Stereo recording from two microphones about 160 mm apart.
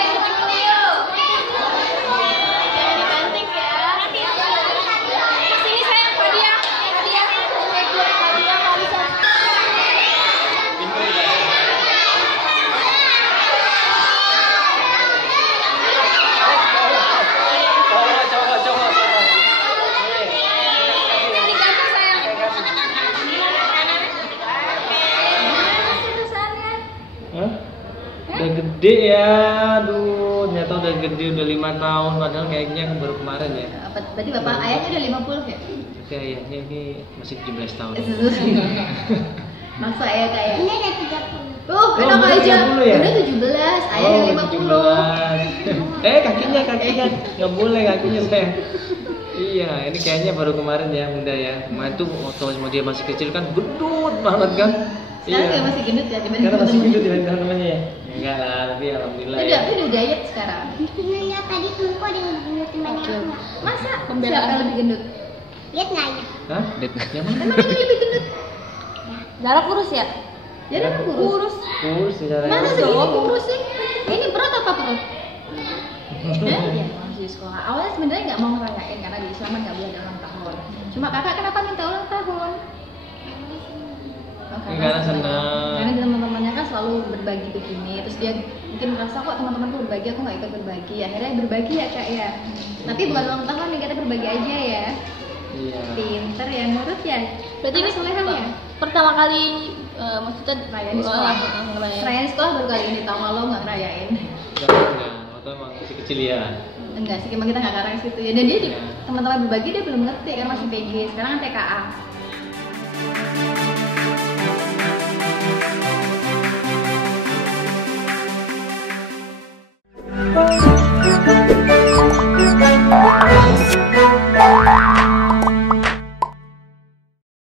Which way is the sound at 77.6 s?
20° right (ahead or behind).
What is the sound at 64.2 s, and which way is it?
A woman's voice, 20° right (ahead or behind).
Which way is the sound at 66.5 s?
5° left (ahead or behind).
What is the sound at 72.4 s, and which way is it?
A woman's voice, 20° right (ahead or behind).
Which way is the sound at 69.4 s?
25° right (ahead or behind).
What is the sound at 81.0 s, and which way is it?
Speech, 15° right (ahead or behind).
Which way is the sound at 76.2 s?
20° right (ahead or behind).